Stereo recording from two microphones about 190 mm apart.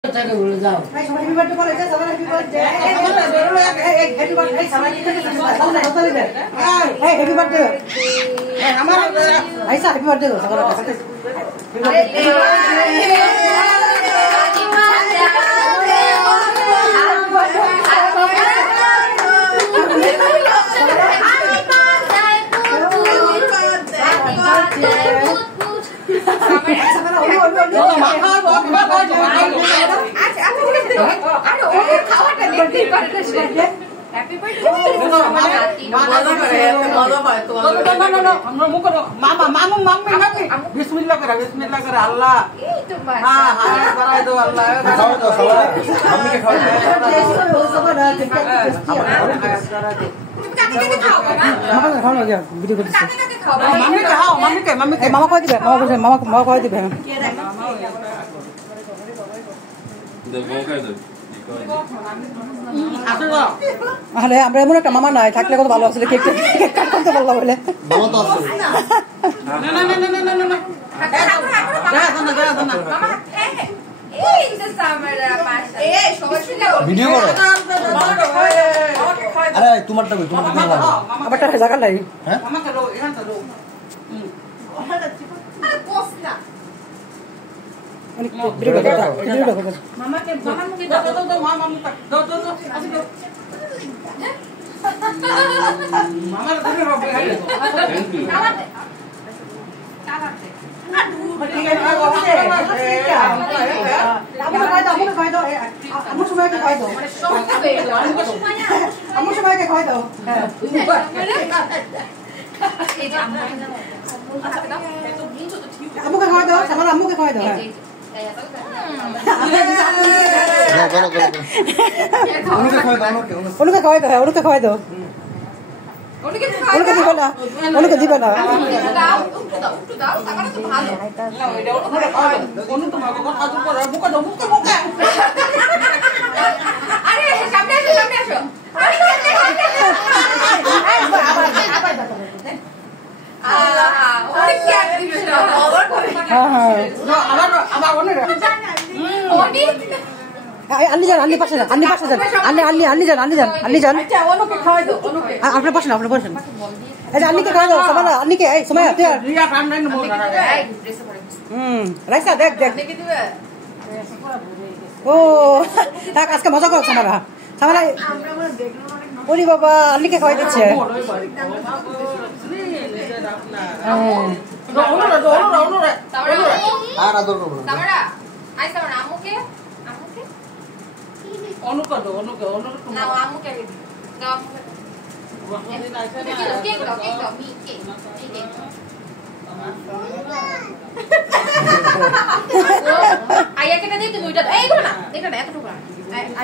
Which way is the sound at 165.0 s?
30° right (ahead or behind).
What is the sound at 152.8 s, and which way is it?
A woman's voice, 10° right (ahead or behind).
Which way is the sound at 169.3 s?
25° right (ahead or behind).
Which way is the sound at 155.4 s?
Centre (ahead or behind).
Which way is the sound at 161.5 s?
30° right (ahead or behind).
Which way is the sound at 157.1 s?
15° right (ahead or behind).